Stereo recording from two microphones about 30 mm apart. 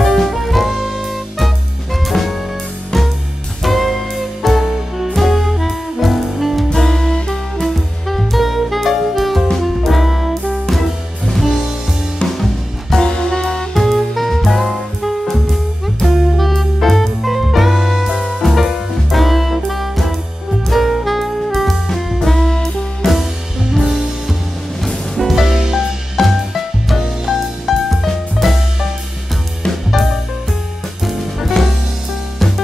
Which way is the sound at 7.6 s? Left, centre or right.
Centre.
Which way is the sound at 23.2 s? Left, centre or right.
Centre.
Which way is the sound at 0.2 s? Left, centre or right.
Centre.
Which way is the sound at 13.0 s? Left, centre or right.
Left.